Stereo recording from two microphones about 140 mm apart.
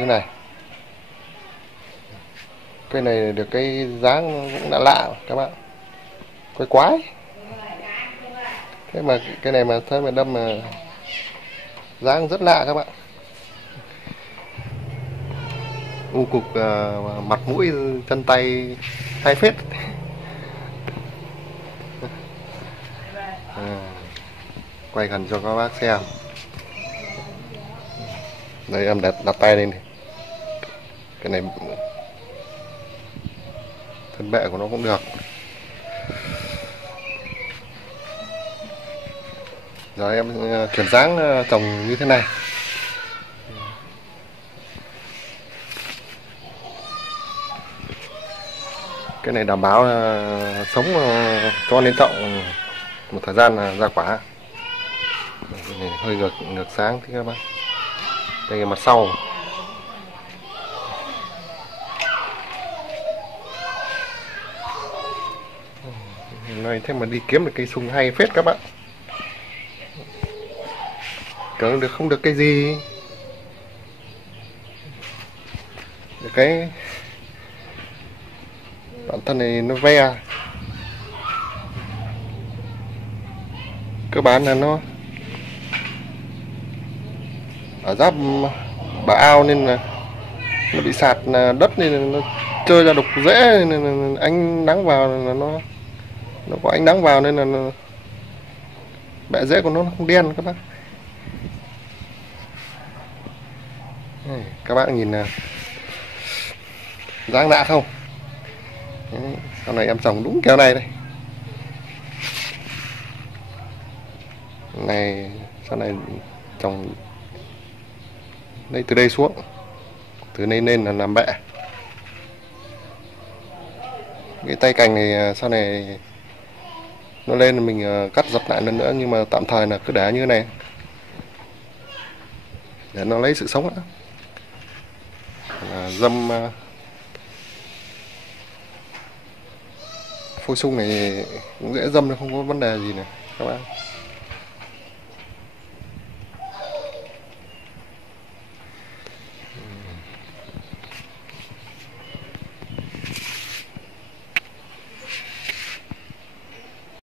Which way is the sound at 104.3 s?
10° left (ahead or behind).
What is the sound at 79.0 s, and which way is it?
Speech, 15° left (ahead or behind).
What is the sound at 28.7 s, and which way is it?
Speech, 15° left (ahead or behind).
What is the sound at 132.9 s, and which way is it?
A man's voice, 20° left (ahead or behind).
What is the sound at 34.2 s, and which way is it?
A man's voice, 20° left (ahead or behind).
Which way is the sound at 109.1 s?
15° left (ahead or behind).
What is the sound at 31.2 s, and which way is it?
Speech, 15° left (ahead or behind).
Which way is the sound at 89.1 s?
10° left (ahead or behind).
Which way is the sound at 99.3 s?
10° left (ahead or behind).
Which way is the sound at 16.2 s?
15° left (ahead or behind).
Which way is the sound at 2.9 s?
10° left (ahead or behind).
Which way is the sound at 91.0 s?
15° left (ahead or behind).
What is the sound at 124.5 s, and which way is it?
A man's voice, 25° left (ahead or behind).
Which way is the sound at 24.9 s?
10° left (ahead or behind).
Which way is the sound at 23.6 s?
15° left (ahead or behind).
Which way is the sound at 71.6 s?
5° left (ahead or behind).